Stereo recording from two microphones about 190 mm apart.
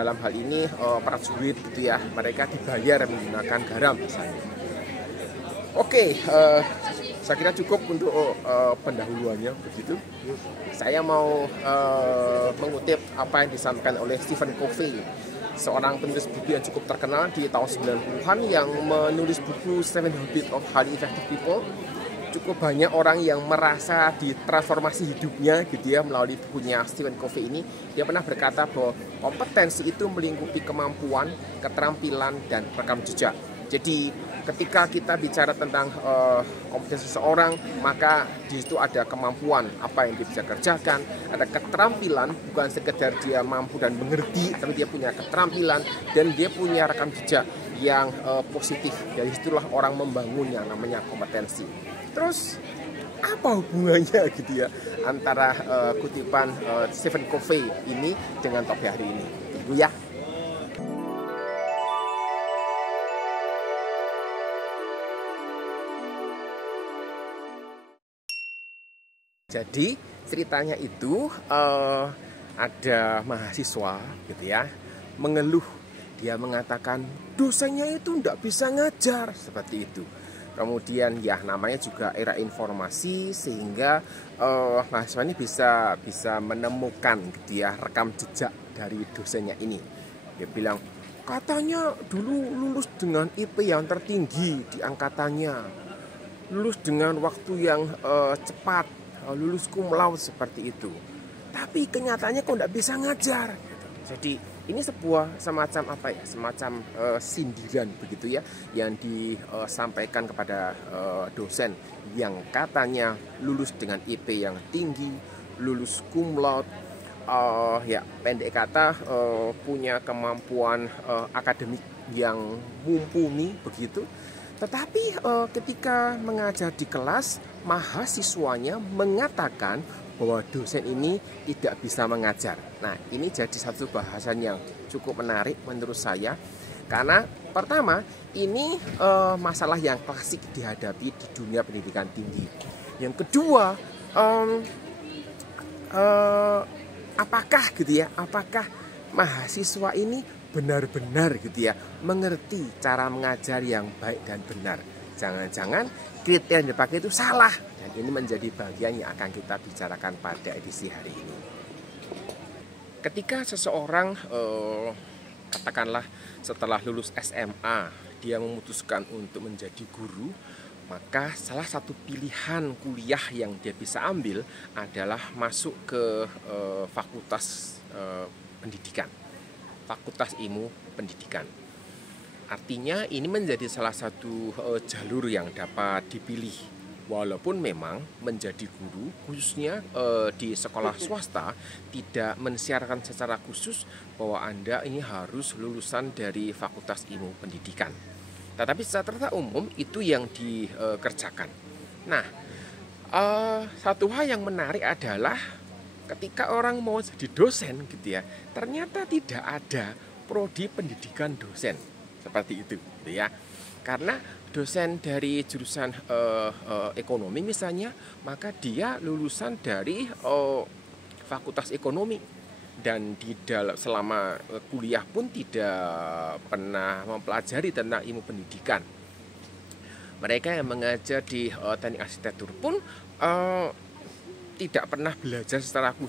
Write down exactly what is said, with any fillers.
Dalam hal ini uh, prajurit gitu ya, mereka dibayar menggunakan garam misalnya. Oke, uh, saya kira cukup untuk uh, pendahuluannya begitu. Saya mau uh, mengutip apa yang disampaikan oleh Stephen Covey, seorang penulis buku yang cukup terkenal di tahun sembilan puluhan yang menulis buku Seven Habits of Highly Effective People. Cukup banyak orang yang merasa ditransformasi hidupnya gitu ya melalui bukunya Stephen Covey ini. Dia pernah berkata bahwa kompetensi itu melingkupi kemampuan, keterampilan, dan rekam jejak. Jadi ketika kita bicara tentang uh, kompetensi seseorang, maka di situ ada kemampuan apa yang dia bisa kerjakan, ada keterampilan, bukan sekedar dia mampu dan mengerti, tapi dia punya keterampilan dan dia punya rekam jejak yang uh, positif. Dari situlah orang membangun yang namanya kompetensi. Terus apa hubungannya gitu ya antara uh, kutipan uh, Stephen Covey ini dengan topik hari ini? Tunggu ya. Jadi ceritanya itu uh, ada mahasiswa gitu ya mengeluh, dia mengatakan dosennya itu tidak bisa ngajar seperti itu. Kemudian ya namanya juga era informasi sehingga uh, mahasiswa ini bisa bisa menemukan gitu ya rekam jejak dari dosennya ini. Dia bilang katanya dulu lulus dengan I P yang tertinggi di angkatannya, lulus dengan waktu yang uh, cepat, uh, lulus cum laude seperti itu. Tapi kenyataannya kok tidak bisa ngajar. Gitu. Jadi ini sebuah semacam apa ya, semacam uh, sindiran begitu ya, yang disampaikan kepada uh, dosen yang katanya lulus dengan I P yang tinggi, lulus cum laude, uh, ya pendek kata uh, punya kemampuan uh, akademik yang mumpuni begitu. Tetapi uh, ketika mengajar di kelas, mahasiswanya mengatakan bahwa dosen ini tidak bisa mengajar. Nah, ini jadi satu bahasan yang cukup menarik menurut saya. Karena pertama, ini e, masalah yang klasik dihadapi di dunia pendidikan tinggi. Yang kedua, e, e, apakah gitu ya, apakah mahasiswa ini benar-benar gitu ya mengerti cara mengajar yang baik dan benar? Jangan-jangan kriteria yang dipakai itu salah. Dan ini menjadi bagian yang akan kita bicarakan pada edisi hari ini. Ketika seseorang eh, katakanlah setelah lulus S M A dia memutuskan untuk menjadi guru, maka salah satu pilihan kuliah yang dia bisa ambil adalah masuk ke eh, fakultas eh, pendidikan, fakultas ilmu pendidikan. Artinya ini menjadi salah satu uh, jalur yang dapat dipilih. Walaupun memang menjadi guru khususnya uh, di sekolah swasta tidak mensyaratkan secara khusus bahwa Anda ini harus lulusan dari fakultas ilmu pendidikan. Tetapi secara umum itu yang dikerjakan. Nah, uh, satu hal yang menarik adalah ketika orang mau jadi dosen gitu ya, ternyata tidak ada prodi pendidikan dosen. Seperti itu gitu ya. Karena dosen dari jurusan uh, uh, ekonomi misalnya, maka dia lulusan dari uh, fakultas ekonomi. Dan di dalam selama uh, kuliah pun tidak pernah mempelajari tentang ilmu pendidikan. Mereka yang mengajar di uh, teknik arsitektur pun uh, tidak pernah belajar secara khusus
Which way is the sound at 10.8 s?
20° left (ahead or behind).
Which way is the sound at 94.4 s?
15° left (ahead or behind).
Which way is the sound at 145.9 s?
15° left (ahead or behind).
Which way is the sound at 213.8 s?
5° left (ahead or behind).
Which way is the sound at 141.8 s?
20° left (ahead or behind).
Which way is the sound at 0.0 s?
20° left (ahead or behind).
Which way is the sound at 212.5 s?
Centre (ahead or behind).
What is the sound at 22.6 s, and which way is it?
Speech, 15° left (ahead or behind).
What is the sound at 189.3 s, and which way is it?
Speech, 5° left (ahead or behind).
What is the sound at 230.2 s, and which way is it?
Speech, 5° left (ahead or behind).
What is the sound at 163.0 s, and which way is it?
Speech, 5° left (ahead or behind).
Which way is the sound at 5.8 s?
20° left (ahead or behind).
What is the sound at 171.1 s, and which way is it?
Speech, 5° left (ahead or behind).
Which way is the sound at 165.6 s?
5° left (ahead or behind).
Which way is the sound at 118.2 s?
15° left (ahead or behind).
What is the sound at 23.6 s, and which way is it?
Speech, 20° left (ahead or behind).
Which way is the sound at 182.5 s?
Centre (ahead or behind).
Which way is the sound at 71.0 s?
15° left (ahead or behind).